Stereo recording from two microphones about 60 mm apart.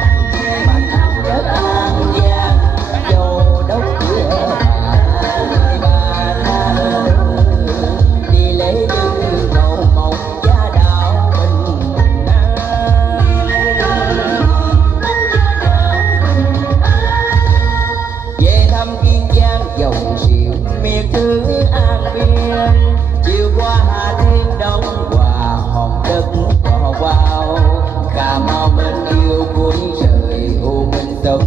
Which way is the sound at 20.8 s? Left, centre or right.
Right.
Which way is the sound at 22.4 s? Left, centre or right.
Left.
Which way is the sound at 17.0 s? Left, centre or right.
Right.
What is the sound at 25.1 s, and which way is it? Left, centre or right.
Music, right.